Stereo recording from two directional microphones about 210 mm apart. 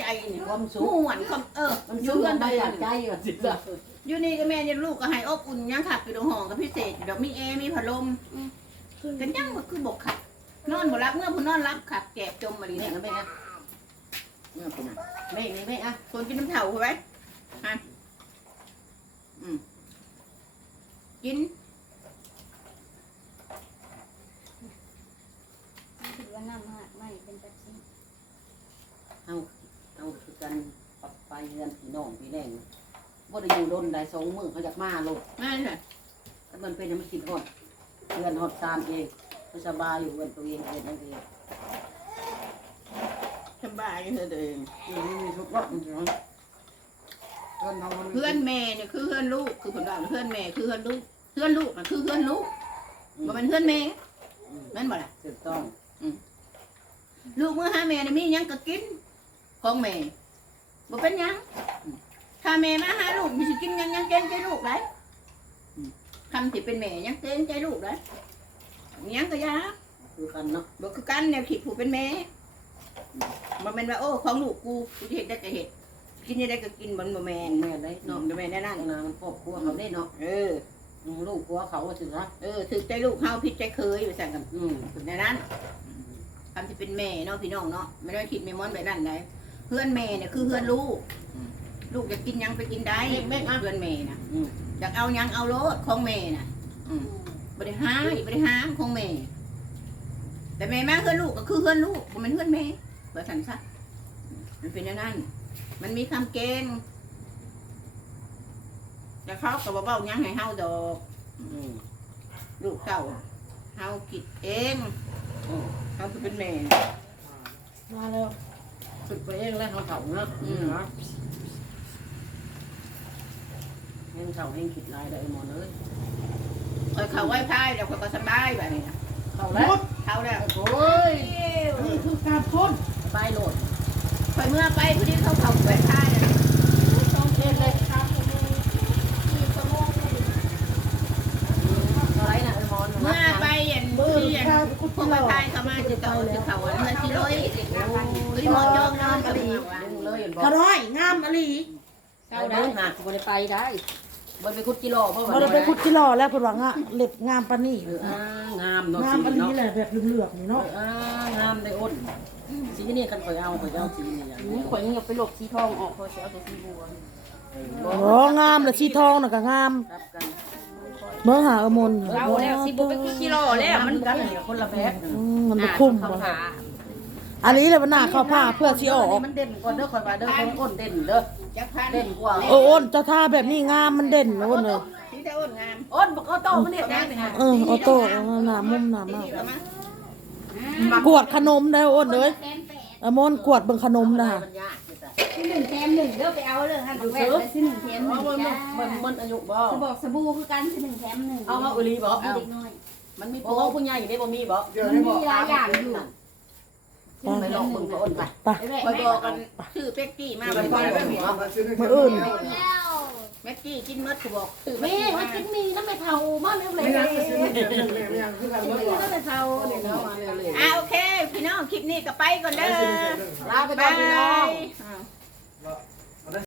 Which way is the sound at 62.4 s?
Centre (ahead or behind).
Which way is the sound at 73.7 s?
Centre (ahead or behind).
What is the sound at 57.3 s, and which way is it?
A woman's voice, 5° right (ahead or behind).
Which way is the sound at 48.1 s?
Centre (ahead or behind).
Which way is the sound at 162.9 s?
20° right (ahead or behind).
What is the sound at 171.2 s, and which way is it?
A woman's voice, 20° right (ahead or behind).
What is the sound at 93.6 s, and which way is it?
Speech, 5° right (ahead or behind).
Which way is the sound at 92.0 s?
5° right (ahead or behind).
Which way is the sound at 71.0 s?
Centre (ahead or behind).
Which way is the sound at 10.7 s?
5° right (ahead or behind).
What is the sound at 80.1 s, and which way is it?
Speech, centre (ahead or behind).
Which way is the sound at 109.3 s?
Centre (ahead or behind).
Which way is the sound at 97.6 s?
5° right (ahead or behind).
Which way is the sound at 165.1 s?
15° right (ahead or behind).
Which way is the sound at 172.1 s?
5° right (ahead or behind).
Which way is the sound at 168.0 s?
20° right (ahead or behind).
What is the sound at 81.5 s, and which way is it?
Speech, 15° right (ahead or behind).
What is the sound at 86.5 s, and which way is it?
Speech, centre (ahead or behind).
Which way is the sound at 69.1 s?
5° right (ahead or behind).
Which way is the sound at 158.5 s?
20° right (ahead or behind).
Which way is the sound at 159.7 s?
40° right (ahead or behind).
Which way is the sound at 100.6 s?
Centre (ahead or behind).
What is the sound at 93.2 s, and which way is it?
A woman's voice, 20° right (ahead or behind).